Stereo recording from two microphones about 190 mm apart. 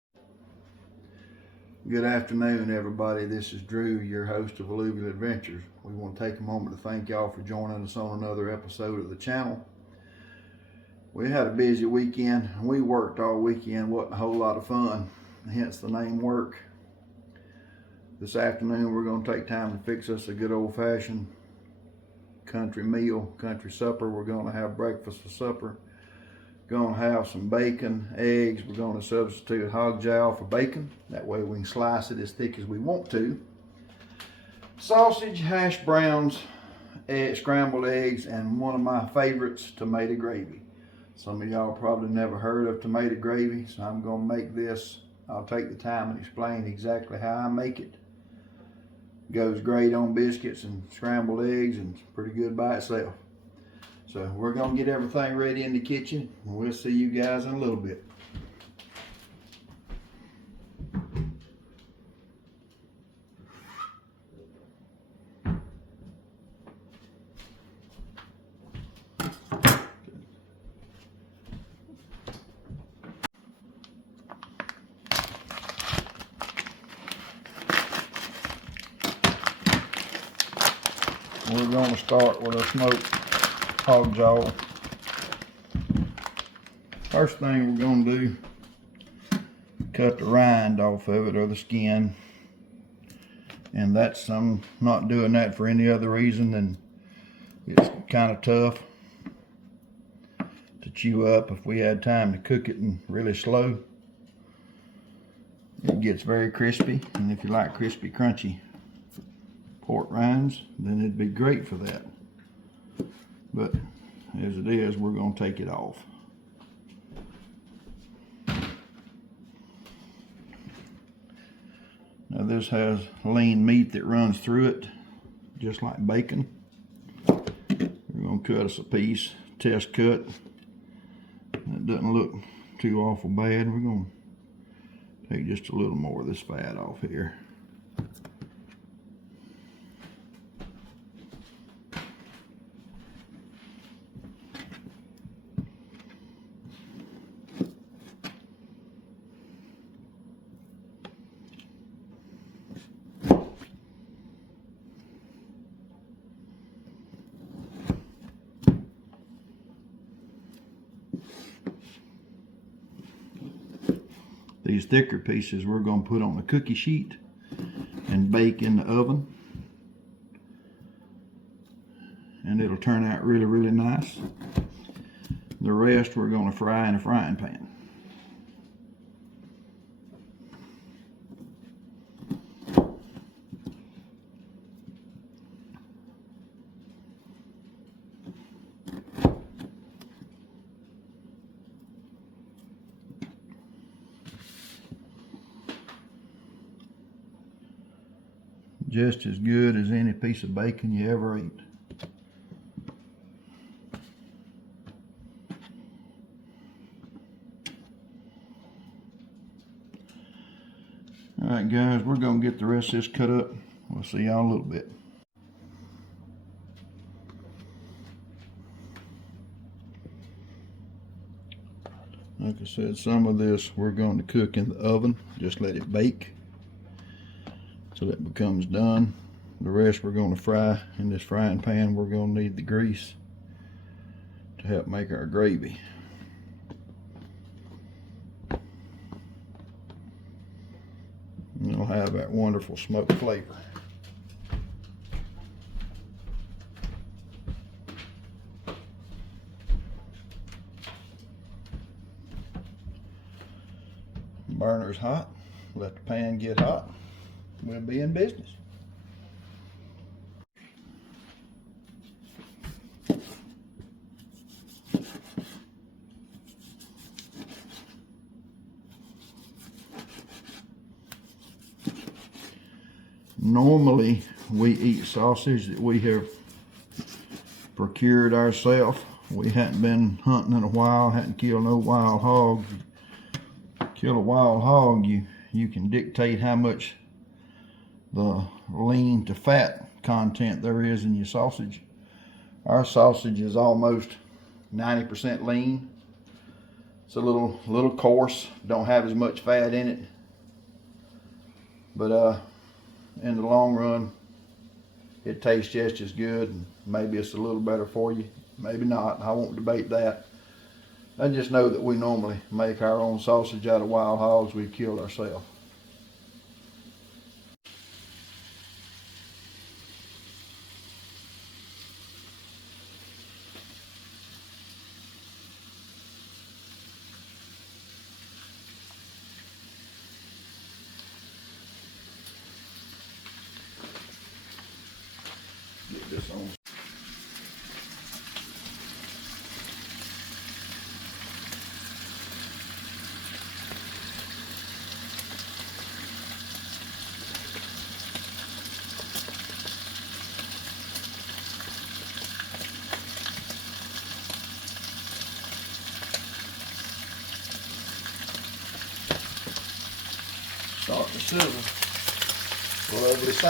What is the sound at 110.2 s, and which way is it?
Speech, 45° right (ahead or behind).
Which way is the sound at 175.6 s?
45° right (ahead or behind).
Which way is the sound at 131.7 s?
40° right (ahead or behind).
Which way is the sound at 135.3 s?
40° right (ahead or behind).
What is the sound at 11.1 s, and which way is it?
Speech, 15° right (ahead or behind).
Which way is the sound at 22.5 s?
10° right (ahead or behind).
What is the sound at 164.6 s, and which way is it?
Speech, 40° right (ahead or behind).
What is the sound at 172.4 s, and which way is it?
Speech, 40° right (ahead or behind).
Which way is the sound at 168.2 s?
45° right (ahead or behind).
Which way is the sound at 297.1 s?
5° left (ahead or behind).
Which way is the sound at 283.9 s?
35° right (ahead or behind).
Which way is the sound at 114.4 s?
50° right (ahead or behind).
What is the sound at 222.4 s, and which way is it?
Speech, 35° left (ahead or behind).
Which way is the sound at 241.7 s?
30° left (ahead or behind).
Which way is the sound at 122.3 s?
45° right (ahead or behind).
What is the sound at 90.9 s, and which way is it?
Speech, 50° right (ahead or behind).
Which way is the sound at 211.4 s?
35° right (ahead or behind).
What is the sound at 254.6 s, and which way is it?
Speech, 35° left (ahead or behind).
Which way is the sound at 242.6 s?
45° left (ahead or behind).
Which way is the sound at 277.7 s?
30° right (ahead or behind).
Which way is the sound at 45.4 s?
15° right (ahead or behind).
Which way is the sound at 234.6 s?
30° left (ahead or behind).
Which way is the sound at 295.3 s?
Centre (ahead or behind).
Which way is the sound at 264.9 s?
10° right (ahead or behind).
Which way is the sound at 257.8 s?
40° left (ahead or behind).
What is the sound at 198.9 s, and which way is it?
Speech, 50° right (ahead or behind).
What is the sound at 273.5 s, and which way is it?
Speech, 40° right (ahead or behind).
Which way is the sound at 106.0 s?
50° right (ahead or behind).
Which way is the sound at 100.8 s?
50° right (ahead or behind).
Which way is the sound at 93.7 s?
45° right (ahead or behind).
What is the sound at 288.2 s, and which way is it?
Speech, 35° right (ahead or behind).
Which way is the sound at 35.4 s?
Centre (ahead or behind).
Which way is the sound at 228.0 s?
35° left (ahead or behind).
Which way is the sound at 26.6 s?
10° right (ahead or behind).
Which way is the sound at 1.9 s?
15° right (ahead or behind).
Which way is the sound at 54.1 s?
20° right (ahead or behind).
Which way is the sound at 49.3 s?
15° right (ahead or behind).